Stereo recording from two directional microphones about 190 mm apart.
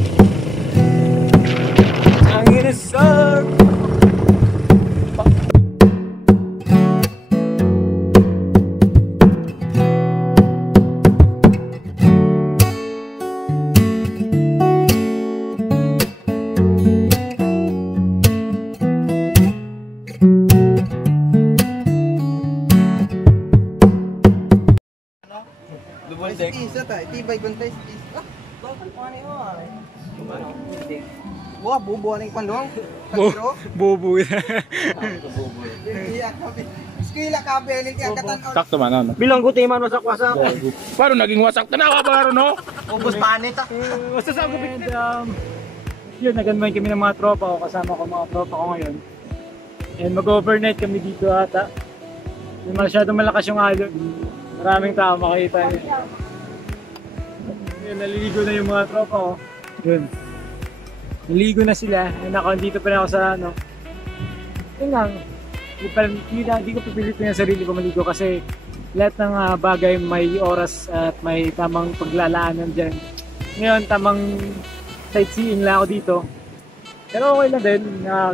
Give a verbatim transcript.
Angin seger. Isa tayo, tibay bantay is. Ah, bakit paano yun ay? Ano? Wah, bubo aning pandong. Pagkiro? Bubo yun. Bubo yun. Skila kabe, aling kagatan. Sakto man, ano? Bilang gutiman wasak-wasak. Paano naging wasak? Tanawa ba rin, no? Ubus panit, ah. Masasagupit. Yun, naganmain kami ng mga tropa ko. Kasama ko mga tropa ko ngayon. And mag-overnight kami dito ata. Yung masyadong malakas yung alon. Maraming tao makita niyo. Yun, naliligo na yung mga tropa ko. Yun. Naliligo na sila. Yun, ako dito pa rin ako sa ano. Yun lang. Hindi ko pipilitin yung sarili ko maligo kasi lahat ng uh, bagay may oras at may tamang paglalaanan dyan. Ngayon, tamang sightseeing lang ako dito. Pero okay lang din. Uh,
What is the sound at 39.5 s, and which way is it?
A man's voice, 10° right (ahead or behind).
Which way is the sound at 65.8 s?
Centre (ahead or behind).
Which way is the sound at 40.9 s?
50° right (ahead or behind).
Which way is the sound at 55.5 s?
50° left (ahead or behind).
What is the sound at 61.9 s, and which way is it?
Speech, 5° right (ahead or behind).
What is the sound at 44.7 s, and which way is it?
Speech, 5° right (ahead or behind).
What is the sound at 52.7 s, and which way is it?
Speech, 5° right (ahead or behind).